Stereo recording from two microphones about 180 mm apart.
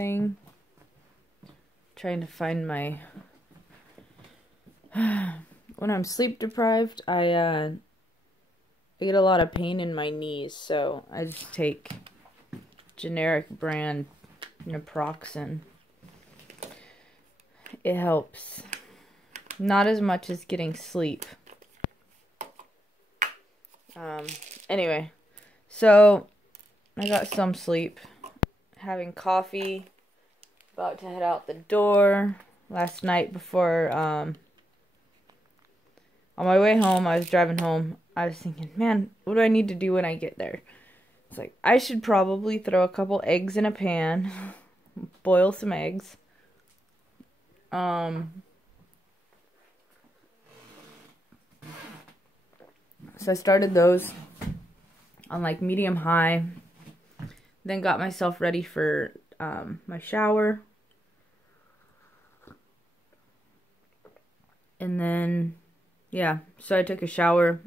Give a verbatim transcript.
Trying to find my... When I'm sleep deprived, I, uh, I get a lot of pain in my knees, so I just take generic brand naproxen. It helps. Not as much as getting sleep. Um, anyway, so I got some sleep. Having coffee. About to head out the door. Last night before, um, on my way home, I was driving home. I was thinking, man, what do I need to do when I get there? It's like, I should probably throw a couple eggs in a pan. Boil some eggs. Um... So I started those on like medium high. Then got myself ready for um, my shower. And then, yeah, so I took a shower.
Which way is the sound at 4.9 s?
10° left (ahead or behind).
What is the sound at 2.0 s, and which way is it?
Speech, centre (ahead or behind).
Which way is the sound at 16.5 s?
40° right (ahead or behind).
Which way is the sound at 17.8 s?
10° left (ahead or behind).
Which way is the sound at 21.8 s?
45° right (ahead or behind).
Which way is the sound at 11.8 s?
5° left (ahead or behind).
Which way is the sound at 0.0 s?
15° left (ahead or behind).